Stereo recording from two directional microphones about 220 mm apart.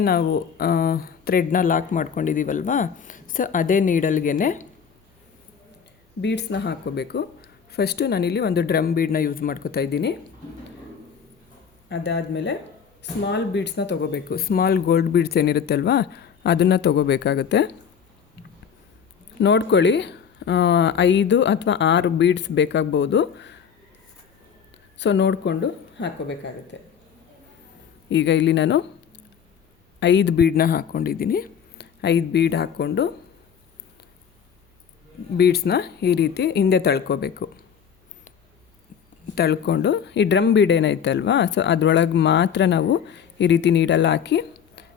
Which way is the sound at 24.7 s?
55° left (ahead or behind).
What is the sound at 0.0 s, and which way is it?
Speech, 45° left (ahead or behind).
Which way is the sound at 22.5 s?
55° left (ahead or behind).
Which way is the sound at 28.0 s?
55° left (ahead or behind).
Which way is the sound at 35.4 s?
45° left (ahead or behind).